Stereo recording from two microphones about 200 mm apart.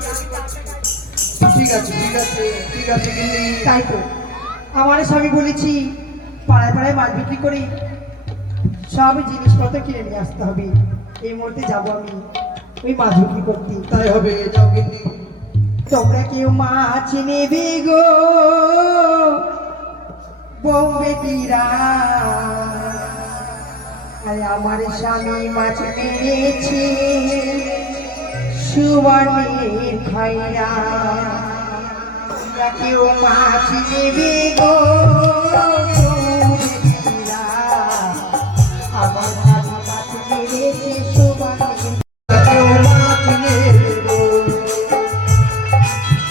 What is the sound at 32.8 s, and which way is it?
Music, 50° left (ahead or behind).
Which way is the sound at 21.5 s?
45° left (ahead or behind).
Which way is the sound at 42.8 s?
35° left (ahead or behind).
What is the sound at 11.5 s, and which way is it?
Music, 40° left (ahead or behind).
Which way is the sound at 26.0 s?
45° left (ahead or behind).